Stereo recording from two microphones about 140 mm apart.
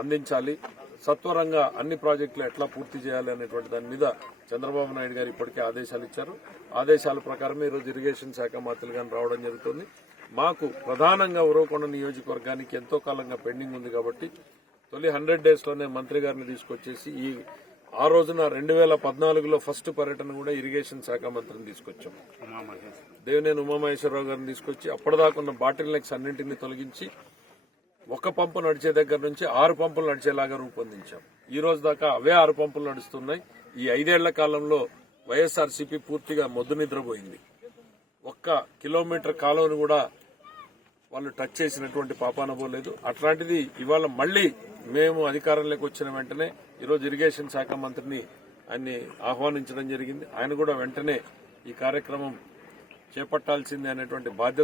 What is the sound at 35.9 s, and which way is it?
Speech, 25° right (ahead or behind).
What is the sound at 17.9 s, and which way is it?
Speech, 30° right (ahead or behind).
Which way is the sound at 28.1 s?
35° right (ahead or behind).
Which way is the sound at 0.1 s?
25° right (ahead or behind).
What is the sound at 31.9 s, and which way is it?
Speech, 30° right (ahead or behind).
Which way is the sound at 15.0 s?
35° right (ahead or behind).